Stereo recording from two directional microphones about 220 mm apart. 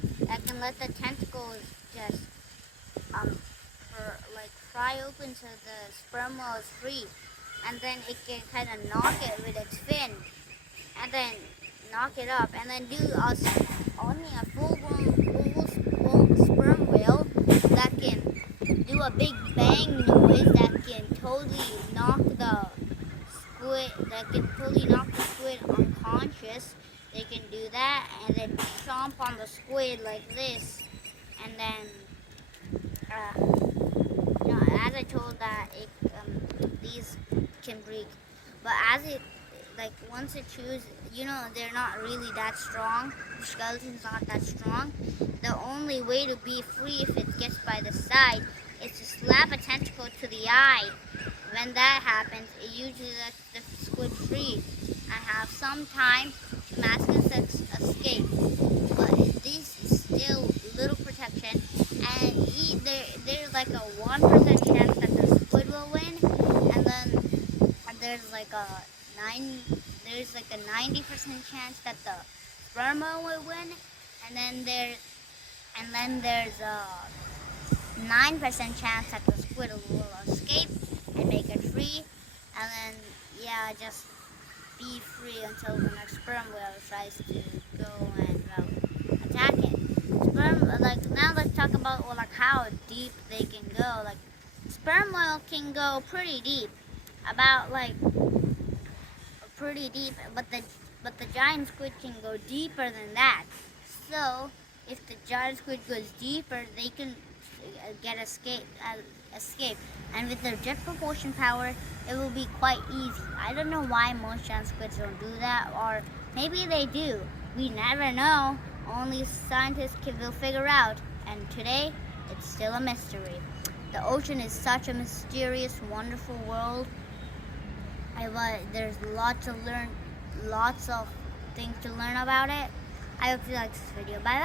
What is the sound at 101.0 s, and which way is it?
Speech, centre (ahead or behind).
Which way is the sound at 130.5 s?
Centre (ahead or behind).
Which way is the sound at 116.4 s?
30° right (ahead or behind).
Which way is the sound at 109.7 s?
Centre (ahead or behind).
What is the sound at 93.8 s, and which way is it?
Speech, centre (ahead or behind).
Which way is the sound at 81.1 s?
Centre (ahead or behind).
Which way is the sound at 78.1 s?
Centre (ahead or behind).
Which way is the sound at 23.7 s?
Centre (ahead or behind).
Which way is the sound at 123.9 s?
Centre (ahead or behind).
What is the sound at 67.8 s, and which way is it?
A woman's voice, 5° right (ahead or behind).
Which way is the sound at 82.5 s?
Centre (ahead or behind).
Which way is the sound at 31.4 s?
5° left (ahead or behind).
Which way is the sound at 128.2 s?
Centre (ahead or behind).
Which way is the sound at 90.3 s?
Centre (ahead or behind).